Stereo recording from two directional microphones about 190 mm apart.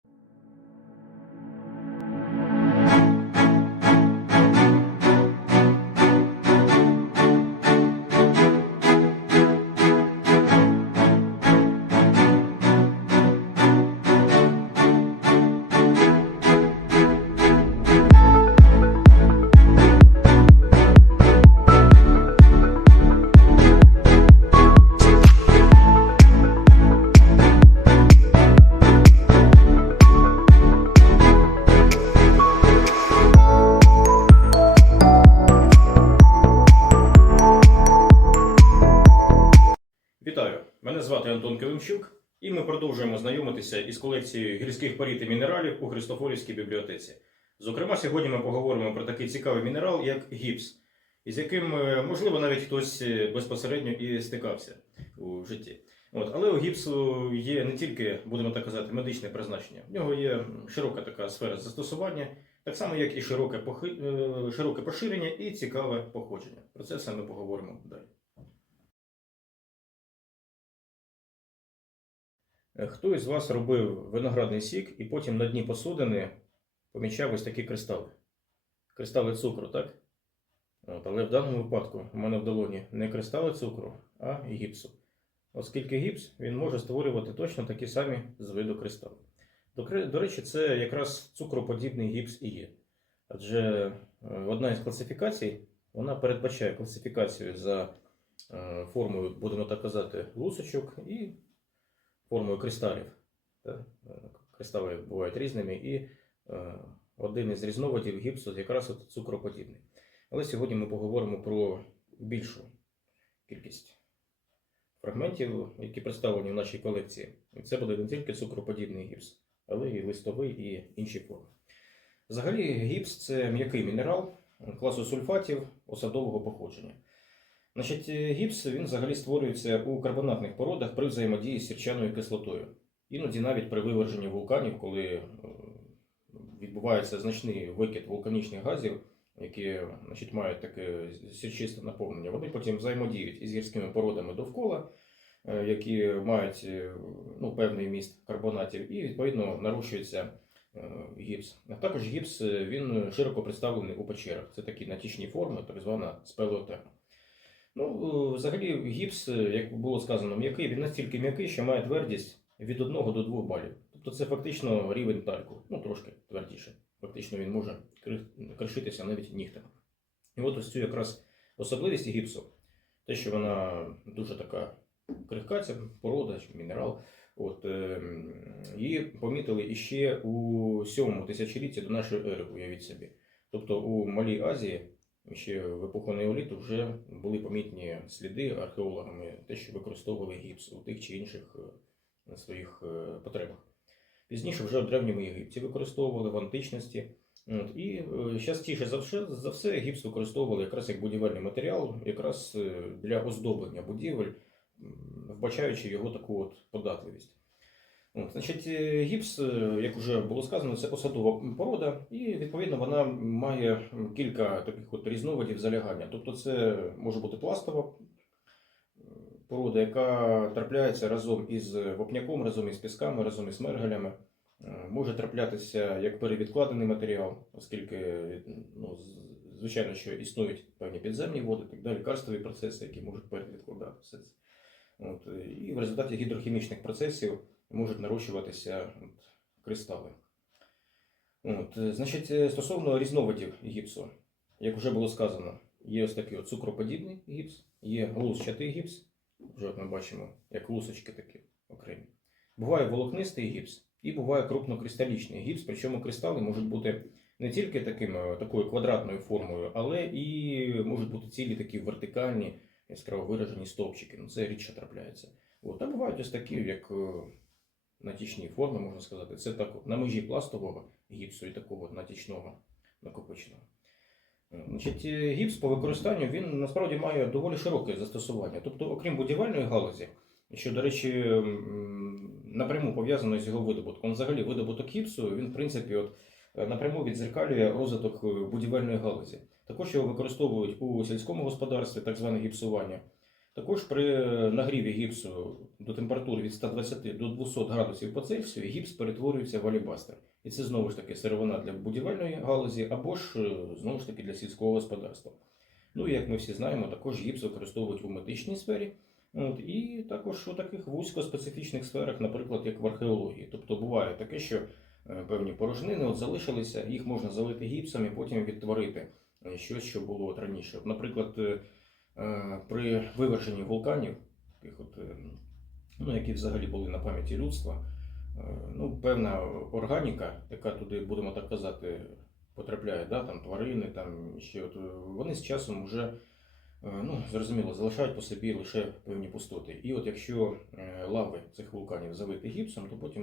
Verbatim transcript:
Вітаю! Мене звати Антон Килимчук, і ми продовжуємо знайомитися із колекцією гірських порід і мінералів у Христофорівській бібліотеці. Зокрема, сьогодні ми поговоримо про такий цікавий мінерал, як гіпс, із яким, можливо, навіть хтось безпосередньо і стикався у житті. От, але у гіпсу є не тільки, будемо так казати, медичне призначення. В нього є широка така сфера застосування, так само, як і широке, похи... широке поширення і цікаве походження. Про це все ми поговоримо далі. Хто із вас робив виноградний сік і потім на дні посудини помічав ось такі кристали? Кристали цукру, так? От, але в даному випадку у мене в долоні не кристали цукру, а гіпсу. Оскільки гіпс, він може створювати точно такі самі з виду кристали. До, до речі, це якраз цукроподібний гіпс і є. Адже одна із класифікацій, вона передбачає класифікацію за формою, будемо так казати, лусочок і формою кристалів. Кристали бувають різними, і один із різновидів гіпсу якраз от цукроподібний. Але сьогодні ми поговоримо про більшу кількість фрагментів, які представлені в нашій колекції. І це буде не тільки цукроподібний гіпс, але і листовий, і інші форми. Взагалі гіпс – це м'який мінерал класу сульфатів осадового походження. Значить, гіпс він взагалі створюється у карбонатних породах при взаємодії з сірчаною кислотою. Іноді навіть при виверженні вулканів, коли відбувається значний викид вулканічних газів, які, значить, мають таке сірчисте наповнення, вони потім взаємодіють із гірськими породами довкола, які мають ну, певний міст карбонатів, і відповідно нарощується гіпс. А також гіпс він широко представлений у печерах. Це такі натічні форми, так звана спелеотерма. Ну, взагалі гіпс, як було сказано, м'який, він настільки м'який, що має твердість від одного до двох балів. Тобто це фактично рівень тальку, ну трошки твердіше. Фактично він може кришитися навіть нігтем. І от ось цю якраз особливість гіпсу, те, що вона дуже така Крихка це порода, мінерал. От, її помітили іще у сьомому тисячолітті до нашої ери, уявіть собі. Тобто у Малій Азії, ще в епоху неоліту, вже були помітні сліди археологами, те, що використовували гіпс у тих чи інших своїх потребах. Пізніше вже в Древньому Єгипті використовували, в античності. От, і частіше за все, за все гіпс використовували якраз як будівельний матеріал, якраз для оздоблення будівель, вбачаючи його таку от податливість. От, значить, гіпс, як вже було сказано, це осадова порода, і відповідно вона має кілька таких от різновидів залягання. Тобто це може бути пластова порода, яка трапляється разом із вапняком, разом із пісками, разом із мергелями. Може траплятися як перевідкладений матеріал, оскільки, ну, звичайно, що існують певні підземні води, так далі, карстові процеси, які можуть перевідкладати все це. От, і в результаті гідрохімічних процесів можуть нарощуватися от, кристали. От, значить, стосовно різновидів гіпсу, як вже було сказано, є ось такий от цукроподібний гіпс, є лусчатий гіпс, вже ми бачимо, як лусочки такі окремі. Буває волокнистий гіпс і буває крупнокристалічний гіпс, причому кристали можуть бути не тільки таким, такою квадратною формою, але і можуть бути цілі такі вертикальні, яскраво виражені стовпчики. Ну, це рідше трапляється. От, а бувають ось такі, як натічні форми, можна сказати. Це так от, на межі пластового гіпсу і такого натічного накопиченого. Значить, гіпс по використанню він насправді має доволі широке застосування. Тобто, окрім будівельної галузі, що, до речі, напряму пов'язано з його видобутком. Взагалі, видобуток гіпсу, він, в принципі, от, напряму віддзеркалює розвиток будівельної галузі. Також його використовують у сільському господарстві, так зване гіпсування. Також при нагріві гіпсу до температури від ста двадцяти до двохсот градусів по Цельсію гіпс перетворюється в алебастр. І це знову ж таки сировина для будівельної галузі або ж знову ж таки для сільського господарства. Ну і як ми всі знаємо, також гіпс використовують у медичній сфері. От, і також у таких вузькоспецифічних сферах, наприклад, як в археології. Тобто буває таке, що певні порожнини от залишилися, їх можна залити гіпсом і потім відтворити щось, що було от раніше. От, наприклад, при виверженні вулканів, таких от, ну, які взагалі були на пам'яті людства, ну, певна органіка, яка туди, будемо так казати, потрапляє, да, там, тварини, там, ще, от, вони з часом вже, ну, зрозуміло, залишають по собі лише певні пустоти. І от якщо лави цих вулканів залити гіпсом, то потім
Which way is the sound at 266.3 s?
15° left (ahead or behind).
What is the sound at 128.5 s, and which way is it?
Speech, 30° left (ahead or behind).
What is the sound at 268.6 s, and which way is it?
Speech, 15° left (ahead or behind).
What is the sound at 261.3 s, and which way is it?
Speech, 15° left (ahead or behind).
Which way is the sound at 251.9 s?
10° left (ahead or behind).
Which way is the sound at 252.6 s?
15° left (ahead or behind).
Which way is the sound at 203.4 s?
Centre (ahead or behind).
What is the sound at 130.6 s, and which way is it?
Speech, centre (ahead or behind).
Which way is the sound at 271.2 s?
10° left (ahead or behind).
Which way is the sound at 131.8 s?
15° left (ahead or behind).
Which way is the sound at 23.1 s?
Centre (ahead or behind).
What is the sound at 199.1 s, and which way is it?
Speech, 10° left (ahead or behind).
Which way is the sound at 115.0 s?
15° left (ahead or behind).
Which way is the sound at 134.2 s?
10° left (ahead or behind).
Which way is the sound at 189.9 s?
10° left (ahead or behind).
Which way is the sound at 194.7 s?
15° left (ahead or behind).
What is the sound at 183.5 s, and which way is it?
Speech, 10° left (ahead or behind).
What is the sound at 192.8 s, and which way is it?
Speech, 10° left (ahead or behind).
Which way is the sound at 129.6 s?
15° left (ahead or behind).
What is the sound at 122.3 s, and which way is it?
Speech, 15° left (ahead or behind).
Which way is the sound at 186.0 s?
15° left (ahead or behind).